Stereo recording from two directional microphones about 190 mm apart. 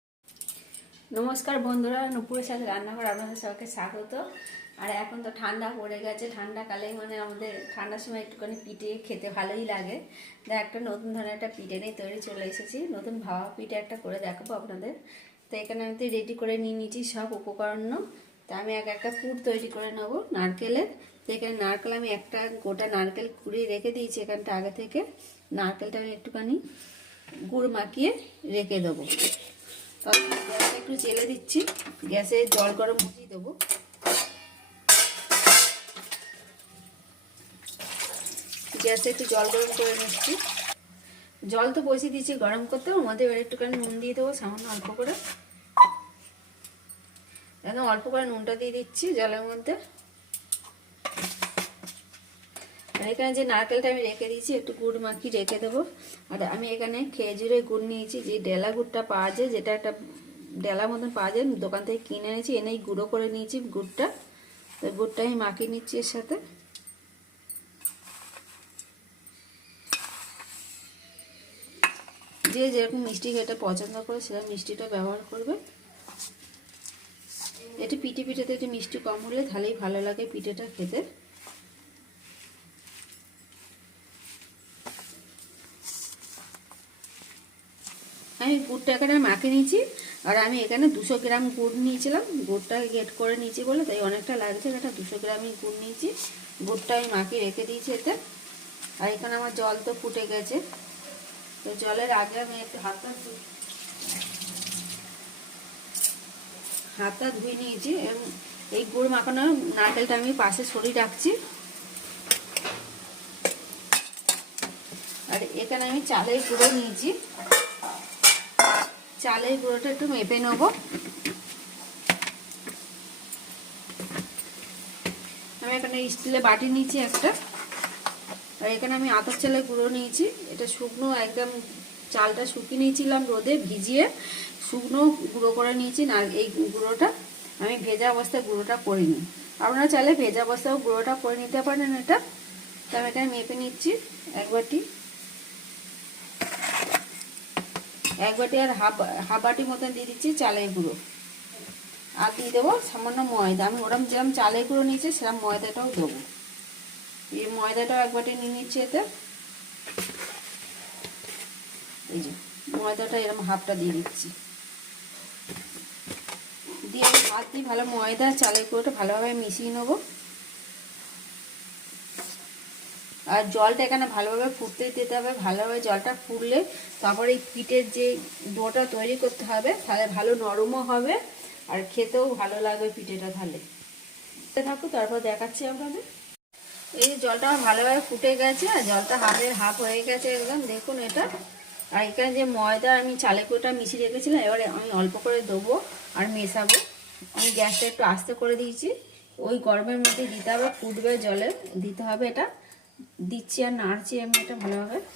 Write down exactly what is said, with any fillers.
नमस्कार बंधुरा नुपुरेर साथे रान्नाघर आपनादेर सबके स्वागत। और एखन तो ठंडा पड़े गेছে, ठंडा काले माने आमादेर ठंडार समय एकटुखानि पिठे खेते भालोई लागे। तो एक नतून धरनेर एक पिठे निये तैरि चले एसेछि, नतून भावा पिठे एक करे देखाबो आपनादेर। तो एखाने आमि रेडी करे निये निয়েছি सब उपकरण। तो आमि आगे एक पुर तैरि करे नेब नारकेलेर। तो एखाने नारकेल आमि एक गोटा नारकेल कुड़िয়ে रेखे दिয়েছি एखानटा आगे थेके। नारकेलटा आमि एकटुखानि गुड़ माखिए रेखे देबो। तब ग्यास एकटु जेले दिচ্ছি, গ্যাসে জল গরম বসিয়ে দেব। গ্যাসে একটু জল গরম করে নিচ্ছি, জল তো বসিয়ে দিয়েছি গরম করতে। ওর মধ্যে এবার একটুখানি নুন দিয়ে দেবো সামান্য অল্প করে। একদম অল্প করে নুনটা দিয়ে দিচ্ছি জলের মধ্যে। আর এখানে যে নারকেলটা আমি রেখে দিয়েছি একটু গুড় মাখিয়ে রেখে দেবো। আর আমি এখানে খেজুরের গুড় নিয়েছি, যে ডেলা গুড়টা পাওয়া যায়, যেটা একটা ডেলা মতন পাওয়া যায়, দোকান থেকে কিনে এনেছি, এনেই গুঁড়ো করে নিয়েছি গুড়টা। তো গুড়টা আমি মাখিয়ে নিচ্ছি এর সাথে। যে যেরকম মিষ্টি খেতে পছন্দ করে সেরকম মিষ্টিটা ব্যবহার করবে। একটু পিঠে পিঠেতে একটু মিষ্টি কম হলে তাহলেই ভালো লাগে পিঠেটা খেতে। আমি গুড়টা এখানে মাখিয়ে নিয়েছি। আর আমি এখানে দুশো গ্রাম গুড় নিয়েছিলাম, গুড়টা গেট করে নিয়েছি বলে তাই অনেকটা লাগছে। এটা দুশো গ্রামই গুড় নিয়েছি, গুড়টা আমি মাখিয়ে রেখে দিয়েছি এতে। আর এখানে আমার জল তো ফুটে গেছে। তো জলের আগে আমি একটু হাতটা হাতটা ধুয়ে নিয়েছি। এই গুড় মাখানো নারকেলটা আমি পাশে সরিয়ে রাখছি। আর এখানে আমি চালের গুঁড়ো নিয়েছি, চালের গুঁড়োটা একটু মেপে নেব। আমি এখানে স্টিলের বাটি নিয়েছি একটা। আর এখানে আমি আতপ চালের গুঁড়ো নিয়েছি, এটা শুকনো একদম চালটা শুকিয়ে নিয়েছিলাম রোদে ভিজিয়ে, শুকনো গুঁড়ো করে নিয়েছি। আর এই গুঁড়োটা আমি ভেজা অবস্থায় গুঁড়োটা করিনি, আপনারা চাইলে ভেজা অবস্থায় গুঁড়োটা করে নিতে পারেন এটা। তো আমি এখানে মেপে নিচ্ছি এক বাটি, এক বাটি আর হাফ হাফ বাটি মতন দিয়ে দিচ্ছি চালের গুঁড়ো। আর দিয়ে দেবো সামান্য ময়দা। আমি ওরকম যেরকম চালের গুঁড়ো নিয়েছি সেরকম ময়দাটাও দেবো। এই ময়দাটাও এক বাটি নিয়ে নিচ্ছি এতে। এই যে ময়দাটা এরকম হাফটা দিয়ে দিচ্ছি, দিয়ে হাত দিয়ে ভালো ময়দা চালের গুঁড়োটা ভালোভাবে মিশিয়ে নেবো। আর জলটা এখানে ভালোভাবে ফুটতে দিতে হবে। ভালোভাবে জলটা ফুটলে তারপরে এই পিঠের যে ডোটা তৈরি করতে হবে, তাহলে ভালো নরমও হবে আর খেতেও ভালো লাগবে পিঠেটা। তাহলে থাকুক, তারপর দেখাচ্ছি আপনাদের। এই যে জলটা ভালোভাবে ফুটে গেছে আর জলটা হাফের হাফ হয়ে গেছে একদম, দেখুন এটা। আর এখানে যে ময়দা আমি চালের গুঁড়োটা মিশিয়ে রেখেছিলাম, এবারে আমি অল্প করে দেবো আর মেশাবো। আমি গ্যাসটা একটু আস্তে করে দিয়েছি, ওই গরমের মধ্যে দিতে হবে, ফুটবে জলে দিতে হবে। এটা দিচ্ছি আর নাড়ছি আমি এটা ভালোভাবে।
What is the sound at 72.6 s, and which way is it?
Speech, 20° right (ahead or behind).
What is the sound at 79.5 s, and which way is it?
Speech, 25° right (ahead or behind).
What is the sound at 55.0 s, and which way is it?
Speech, 25° right (ahead or behind).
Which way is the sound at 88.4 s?
30° right (ahead or behind).